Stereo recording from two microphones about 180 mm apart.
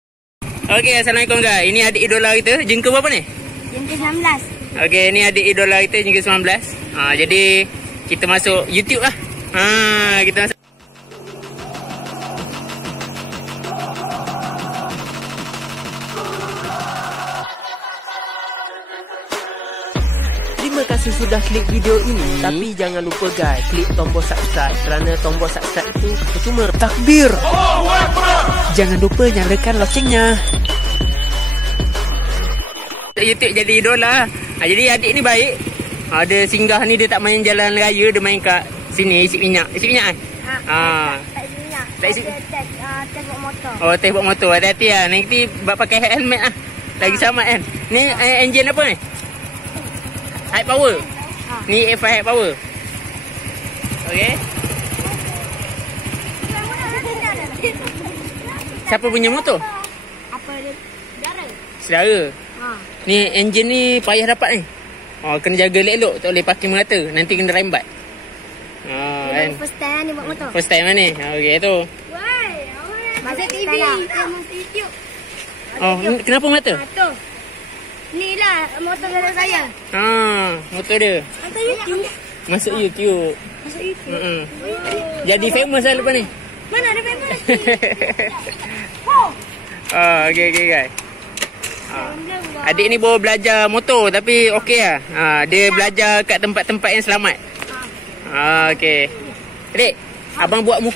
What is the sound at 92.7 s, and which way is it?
Speech, centre (ahead or behind).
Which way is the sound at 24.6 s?
5° right (ahead or behind).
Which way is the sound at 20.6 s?
Centre (ahead or behind).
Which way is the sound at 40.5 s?
5° left (ahead or behind).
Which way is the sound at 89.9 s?
5° left (ahead or behind).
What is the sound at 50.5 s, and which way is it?
Speech, centre (ahead or behind).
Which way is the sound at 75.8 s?
15° left (ahead or behind).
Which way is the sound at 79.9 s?
10° left (ahead or behind).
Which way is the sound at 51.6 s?
15° left (ahead or behind).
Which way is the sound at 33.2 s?
5° left (ahead or behind).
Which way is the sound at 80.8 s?
25° left (ahead or behind).